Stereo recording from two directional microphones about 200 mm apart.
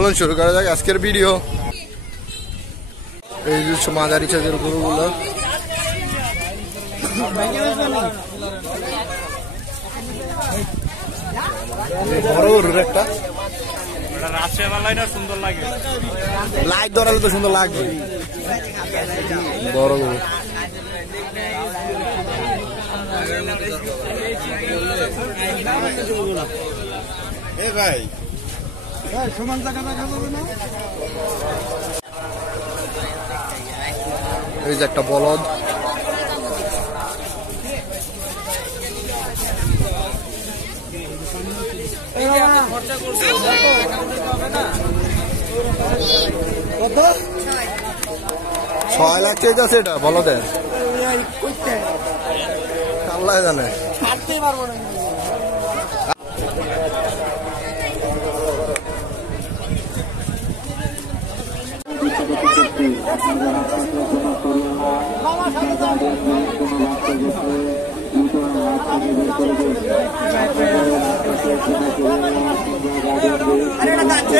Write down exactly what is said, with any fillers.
চলুন শুরু করা যাক আজকের ভিডিও। এই যে মাঝারি সাইজের গরুগুলো বড় গরুর একটা সুন্দর লাগে, লাইট ধরালে তো সুন্দর লাগবে। বড় গরু ভাই সমান জায়গা দেখা যাবে না। এই যে একটা বলদ, ছয় লাখ চাইতেছে এটা বলদের, আল্লাহ জানে। আরে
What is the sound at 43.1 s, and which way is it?
Speech, 20° right (ahead or behind).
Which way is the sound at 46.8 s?
50° right (ahead or behind).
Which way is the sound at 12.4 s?
10° left (ahead or behind).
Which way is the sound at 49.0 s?
15° left (ahead or behind).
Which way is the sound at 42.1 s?
50° right (ahead or behind).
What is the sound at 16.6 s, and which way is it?
A man's voice, 15° left (ahead or behind).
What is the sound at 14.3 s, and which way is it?
Speech, 10° right (ahead or behind).